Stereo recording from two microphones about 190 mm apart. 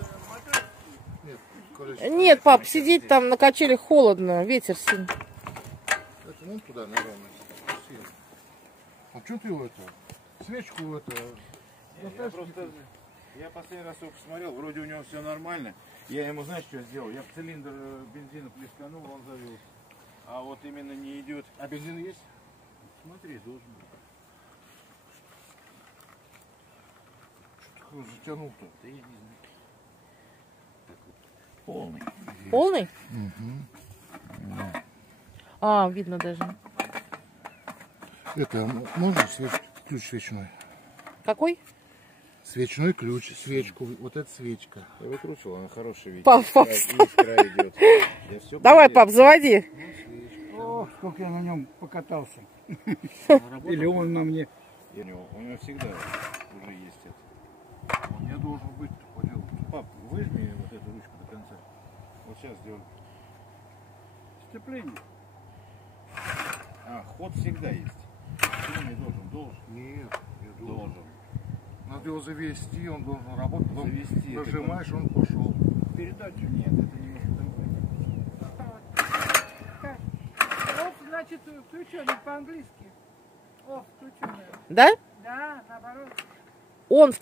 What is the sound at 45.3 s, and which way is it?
Speech, 30° left (ahead or behind).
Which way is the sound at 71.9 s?
10° right (ahead or behind).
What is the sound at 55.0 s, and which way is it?
Speech, 40° right (ahead or behind).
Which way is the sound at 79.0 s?
10° right (ahead or behind).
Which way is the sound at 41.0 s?
5° right (ahead or behind).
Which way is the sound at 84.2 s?
10° right (ahead or behind).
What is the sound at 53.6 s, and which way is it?
Speech, 70° right (ahead or behind).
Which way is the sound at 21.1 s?
Centre (ahead or behind).